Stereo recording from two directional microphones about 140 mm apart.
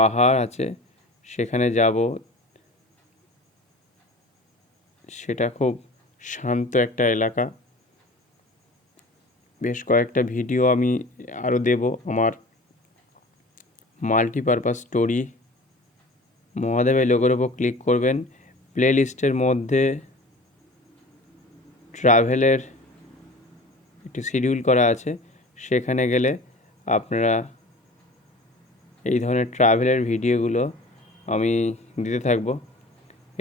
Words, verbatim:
পাহাড় আছে সেখানে যাব, সেটা খুব শান্ত একটা এলাকা। বেশ কয়েকটা ভিডিও আমি আরও দেব আমার মাল্টিপারপাস স্টোরি। মহাদেব এই লোগোর উপর ক্লিক করবেন, প্লে লিস্টের মধ্যে ট্রাভেলের একটি শিডিউল করা আছে, সেখানে গেলে আপনারা এই ধরনের ট্রাভেলের ভিডিওগুলো আমি দিতে থাকবো।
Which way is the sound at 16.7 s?
60° left (ahead or behind).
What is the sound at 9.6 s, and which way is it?
Speech, 65° left (ahead or behind).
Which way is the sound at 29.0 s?
55° left (ahead or behind).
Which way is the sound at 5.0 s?
55° left (ahead or behind).